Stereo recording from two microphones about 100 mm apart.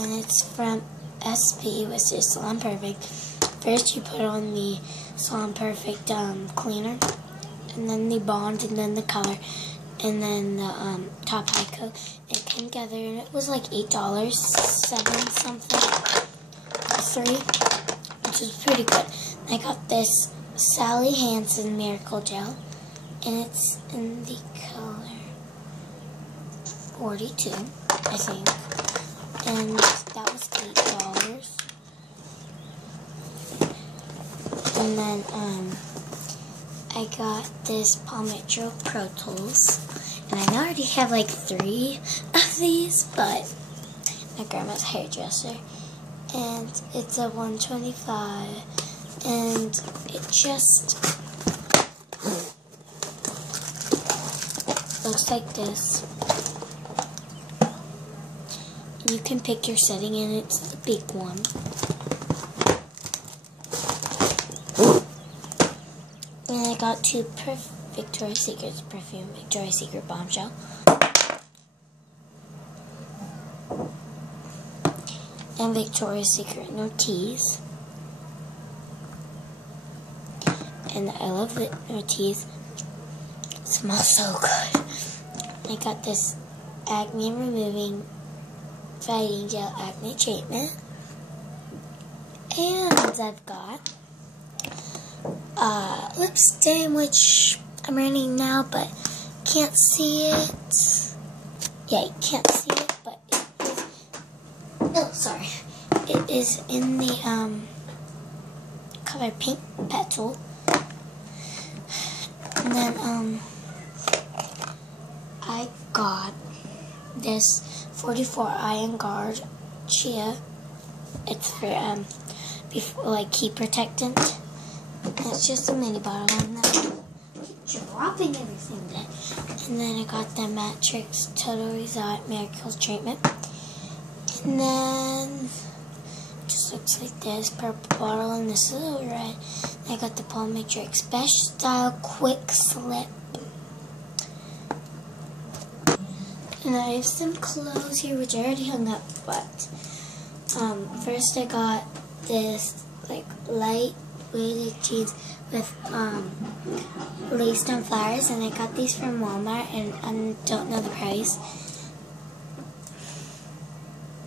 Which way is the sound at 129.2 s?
10° left (ahead or behind).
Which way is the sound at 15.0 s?
45° right (ahead or behind).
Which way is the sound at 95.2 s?
20° left (ahead or behind).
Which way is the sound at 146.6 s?
5° left (ahead or behind).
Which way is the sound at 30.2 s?
45° right (ahead or behind).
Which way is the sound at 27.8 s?
45° right (ahead or behind).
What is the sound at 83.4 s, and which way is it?
A woman's voice, 20° left (ahead or behind).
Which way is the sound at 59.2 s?
5° left (ahead or behind).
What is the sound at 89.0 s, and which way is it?
A woman's voice, 10° left (ahead or behind).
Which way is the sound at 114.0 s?
85° right.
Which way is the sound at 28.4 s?
45° right (ahead or behind).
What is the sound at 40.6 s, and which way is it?
A woman's voice, 20° left (ahead or behind).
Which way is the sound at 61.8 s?
50° right (ahead or behind).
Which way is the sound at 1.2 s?
5° left (ahead or behind).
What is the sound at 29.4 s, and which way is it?
Speech, 40° right (ahead or behind).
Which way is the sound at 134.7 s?
10° left (ahead or behind).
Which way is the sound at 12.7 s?
10° left (ahead or behind).